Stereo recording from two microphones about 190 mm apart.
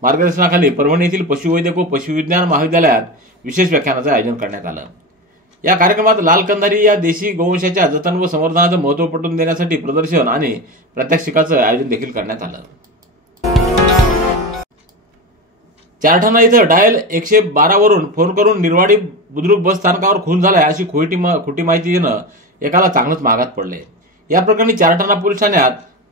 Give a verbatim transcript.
मार्गदर्शनाखाली परभणी येथील पशुवैद्यक व पशुविज्ञान महाविद्यालयात विशेष व्याख्यानाचे आयोजन करण्यात आलं। या कार्यक्रमात लाल कंधारी या देशी गोवंशाच्या जतन व संवर्धनाचे महत्त्व पटवून देण्यासाठी प्रदर्शन आणि प्रात्यक्षिकाचे आयोजन देखील करण्यात आलं। चारठाणा इथं डायल एकशे बारा वरून फोन करून निर्वाडी बुद्रुक बस स्थानकावर खून झालाय अशी खोटी खोटी माहिती देणं एकाला चांगलंच महागात पडले। या प्रकरणी चारठाणा पोलीस ठाण्यात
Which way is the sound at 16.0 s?
45° right (ahead or behind).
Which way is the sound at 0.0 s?
45° right (ahead or behind).